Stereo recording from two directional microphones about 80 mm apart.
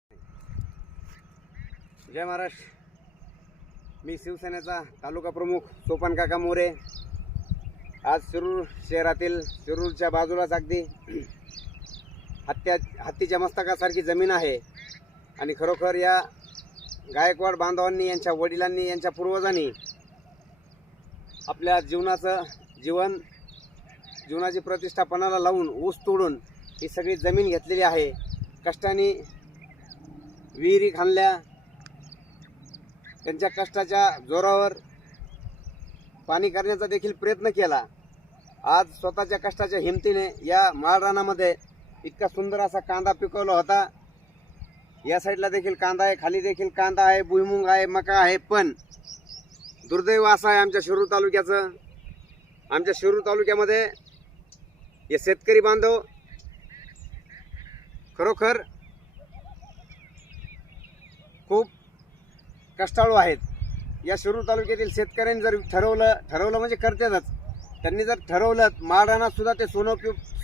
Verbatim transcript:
जय महाराष्ट्र. मी शिवसेनेचा तालुका प्रमुख सोपान काका मोरे. आज शिरूर शहरातील शिरूरच्या बाजूलाच अगदी हत्या हत्तीच्या मस्तकासारखी जमीन आहे आणि खरोखर या गायकवाड बांधवांनी, यांच्या वडिलांनी, यांच्या पूर्वजांनी आपल्या जीवनाचं जीवन जीवनाची प्रतिष्ठा पणाला लावून ऊस तोडून ही सगळी जमीन घेतलेली आहे. कष्टाने विहिरी खाणल्या, त्यांच्या कष्टाच्या जोरावर पाणी करण्याचा देखील प्रयत्न केला. आज स्वतःच्या कष्टाच्या हिमतीने या माळरानामध्ये इतका सुंदर असा कांदा पिकवला होता. या साईडला देखील कांदा आहे, खाली देखील कांदा आहे, भुईमुंग आहे, मका आहे. पण दुर्दैव असं आहे आमच्या शिरूर तालुक्याचं, आमच्या शिरूर तालुक्यामध्ये हे शेतकरी बांधव खरोखर खूप कष्टाळू आहेत. या शिरूर तालुक्यातील शेतकऱ्यांनी जर ठरवलं ठरवलं म्हणजे करतातच त्यांनी जर ठरवलं माळरानात सुद्धा ते सोनं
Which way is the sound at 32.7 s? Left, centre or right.
Left.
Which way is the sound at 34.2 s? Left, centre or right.
Left.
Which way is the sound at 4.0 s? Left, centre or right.
Left.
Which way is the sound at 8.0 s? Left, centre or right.
Left.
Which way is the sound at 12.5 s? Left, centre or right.
Left.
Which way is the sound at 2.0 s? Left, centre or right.
Left.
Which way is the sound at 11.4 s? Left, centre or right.
Centre.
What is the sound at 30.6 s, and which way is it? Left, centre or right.
Speech, left.